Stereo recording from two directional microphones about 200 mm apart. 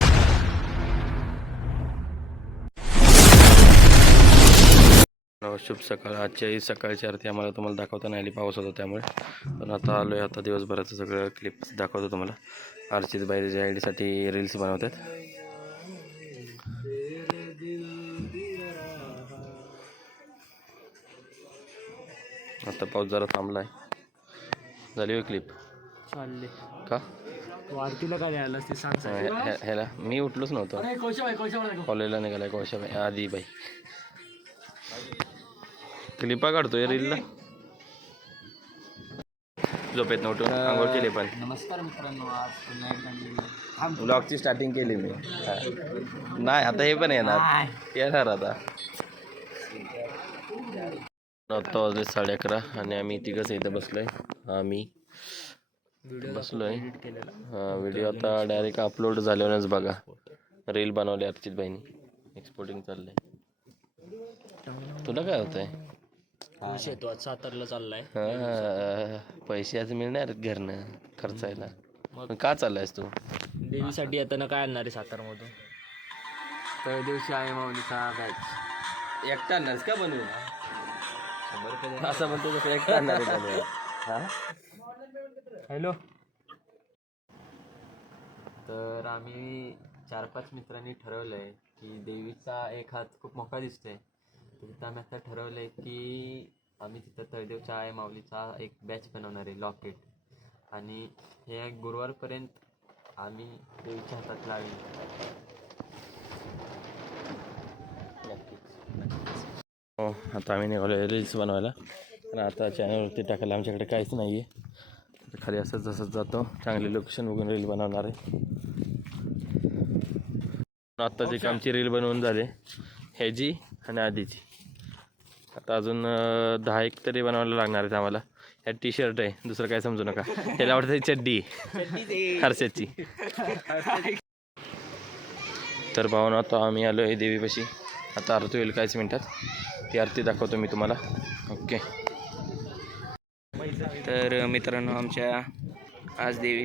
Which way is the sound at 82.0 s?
10° right (ahead or behind).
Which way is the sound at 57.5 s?
20° left (ahead or behind).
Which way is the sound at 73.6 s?
10° right (ahead or behind).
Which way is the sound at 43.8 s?
15° left (ahead or behind).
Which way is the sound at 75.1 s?
15° right (ahead or behind).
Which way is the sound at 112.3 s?
50° left (ahead or behind).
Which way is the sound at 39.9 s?
5° left (ahead or behind).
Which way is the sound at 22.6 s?
10° left (ahead or behind).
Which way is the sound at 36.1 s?
5° left (ahead or behind).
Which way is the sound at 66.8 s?
40° left (ahead or behind).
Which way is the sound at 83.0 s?
15° left (ahead or behind).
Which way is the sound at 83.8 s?
15° left (ahead or behind).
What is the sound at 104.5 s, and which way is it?
Speech, 15° left (ahead or behind).